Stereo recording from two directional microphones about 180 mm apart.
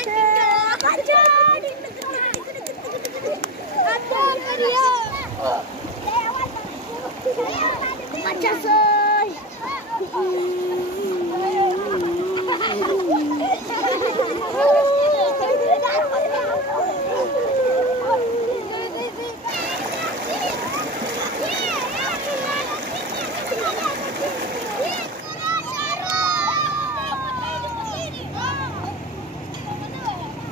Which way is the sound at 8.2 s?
60° left (ahead or behind).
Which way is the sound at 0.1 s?
50° right (ahead or behind).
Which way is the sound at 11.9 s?
25° left (ahead or behind).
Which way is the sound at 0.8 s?
60° right (ahead or behind).